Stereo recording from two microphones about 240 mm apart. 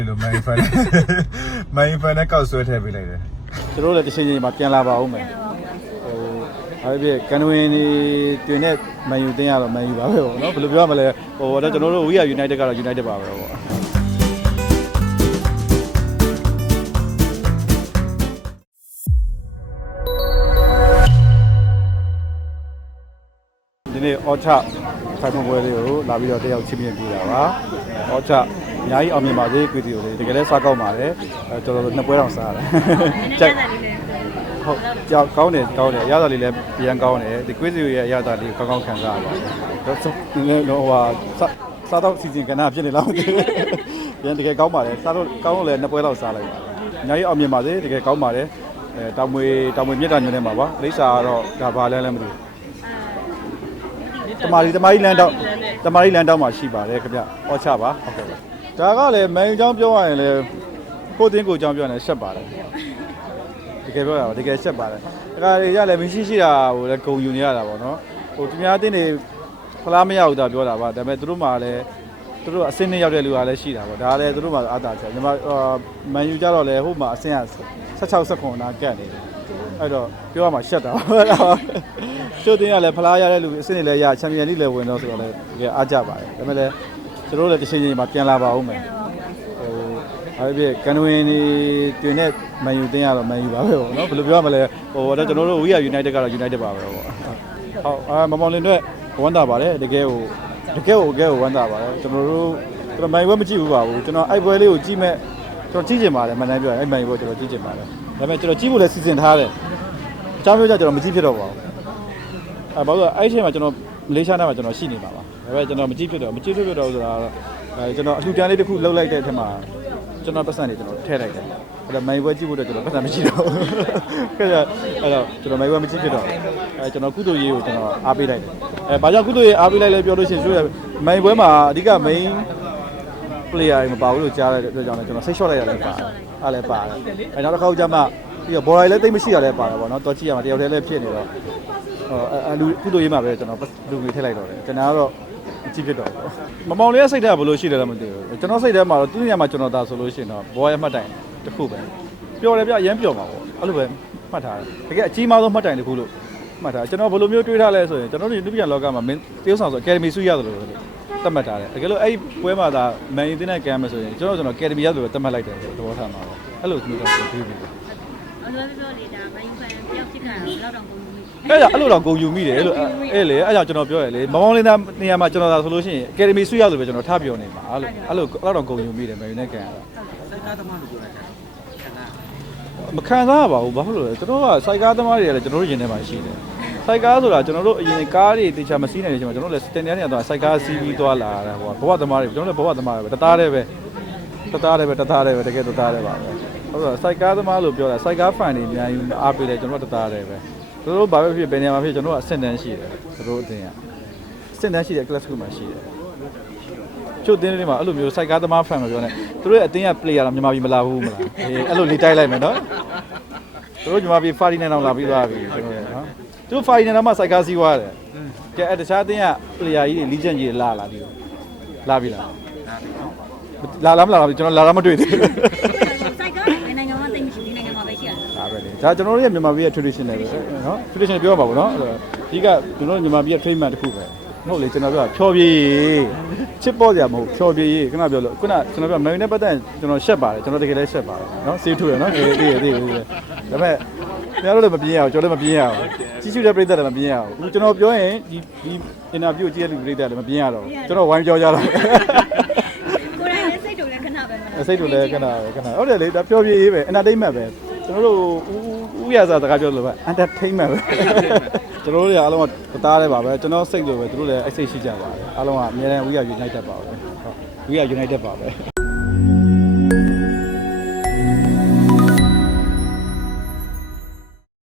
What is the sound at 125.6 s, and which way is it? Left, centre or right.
Speech, centre.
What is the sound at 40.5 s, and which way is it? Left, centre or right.
A man's voice, left.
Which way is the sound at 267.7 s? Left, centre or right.
Right.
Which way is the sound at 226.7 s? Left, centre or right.
Left.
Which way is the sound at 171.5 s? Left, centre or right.
Centre.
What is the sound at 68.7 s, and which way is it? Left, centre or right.
A man's voice, centre.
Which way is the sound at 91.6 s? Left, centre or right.
Centre.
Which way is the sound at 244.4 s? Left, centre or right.
Centre.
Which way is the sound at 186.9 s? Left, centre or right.
Centre.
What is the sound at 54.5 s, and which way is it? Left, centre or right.
A man's voice, centre.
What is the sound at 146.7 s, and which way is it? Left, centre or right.
Speech, centre.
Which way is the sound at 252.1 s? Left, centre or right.
Centre.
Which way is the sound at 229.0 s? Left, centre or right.
Centre.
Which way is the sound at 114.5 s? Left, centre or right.
Centre.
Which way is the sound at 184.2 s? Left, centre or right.
Centre.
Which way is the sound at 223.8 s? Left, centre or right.
Centre.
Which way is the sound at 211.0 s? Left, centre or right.
Left.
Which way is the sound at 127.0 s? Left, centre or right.
Centre.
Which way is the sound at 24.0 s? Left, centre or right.
Centre.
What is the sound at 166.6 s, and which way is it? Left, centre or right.
A man's voice, centre.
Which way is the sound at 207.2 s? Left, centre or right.
Centre.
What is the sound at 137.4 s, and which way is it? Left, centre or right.
Speech, centre.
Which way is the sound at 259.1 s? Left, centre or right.
Centre.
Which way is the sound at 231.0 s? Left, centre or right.
Centre.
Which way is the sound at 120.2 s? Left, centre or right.
Centre.